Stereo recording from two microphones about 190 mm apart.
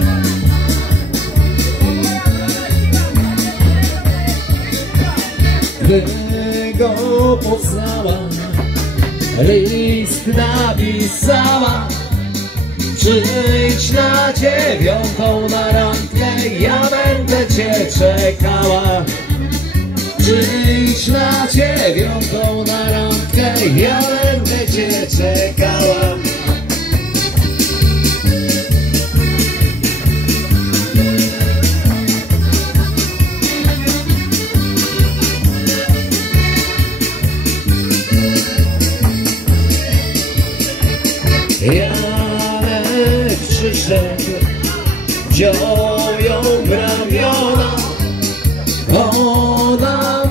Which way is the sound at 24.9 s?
20° left (ahead or behind).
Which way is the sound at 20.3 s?
60° left (ahead or behind).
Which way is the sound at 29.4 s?
35° left (ahead or behind).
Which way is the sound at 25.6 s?
45° left (ahead or behind).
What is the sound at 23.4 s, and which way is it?
Music, 55° left (ahead or behind).